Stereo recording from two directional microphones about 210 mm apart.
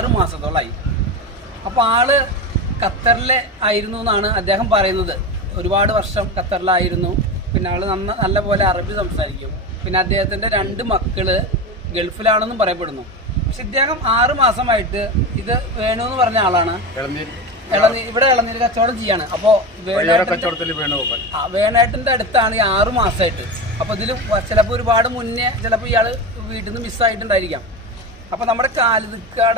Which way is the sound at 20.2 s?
10° left (ahead or behind).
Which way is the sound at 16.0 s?
25° right (ahead or behind).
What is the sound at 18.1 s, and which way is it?
Speech, 25° right (ahead or behind).